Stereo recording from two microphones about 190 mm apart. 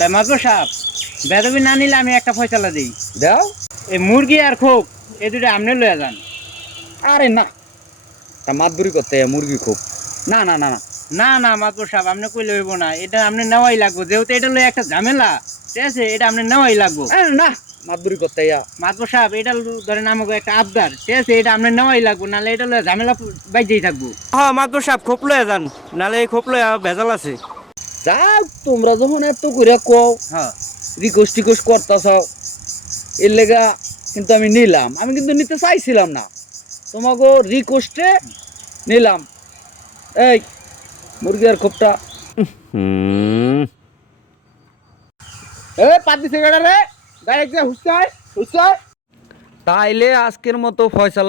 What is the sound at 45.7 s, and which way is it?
Speech, 40° left (ahead or behind).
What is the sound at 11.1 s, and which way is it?
Speech, 40° left (ahead or behind).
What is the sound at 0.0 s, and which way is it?
Speech, 45° left (ahead or behind).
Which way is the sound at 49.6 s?
65° left (ahead or behind).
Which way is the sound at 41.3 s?
45° left (ahead or behind).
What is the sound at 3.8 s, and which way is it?
Speech, 45° left (ahead or behind).